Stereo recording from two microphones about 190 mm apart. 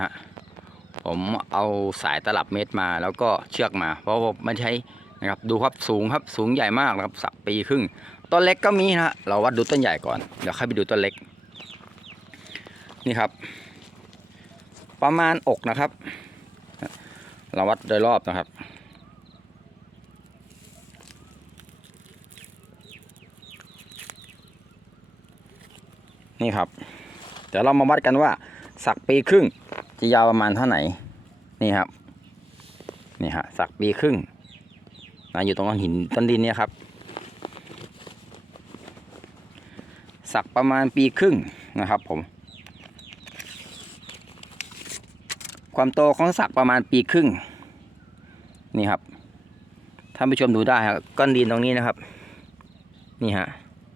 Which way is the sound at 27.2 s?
25° left (ahead or behind).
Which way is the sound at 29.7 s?
15° left (ahead or behind).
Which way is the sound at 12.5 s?
Centre (ahead or behind).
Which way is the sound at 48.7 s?
15° right (ahead or behind).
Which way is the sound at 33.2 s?
10° left (ahead or behind).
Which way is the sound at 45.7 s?
10° left (ahead or behind).